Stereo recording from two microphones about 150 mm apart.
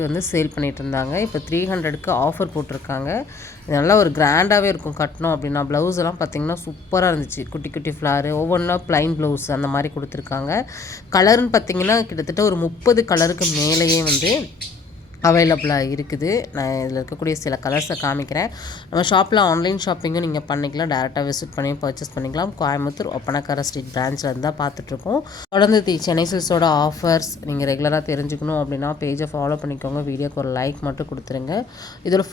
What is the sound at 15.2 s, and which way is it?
A woman's voice, 20° left (ahead or behind).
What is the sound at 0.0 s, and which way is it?
A woman's voice, 15° left (ahead or behind).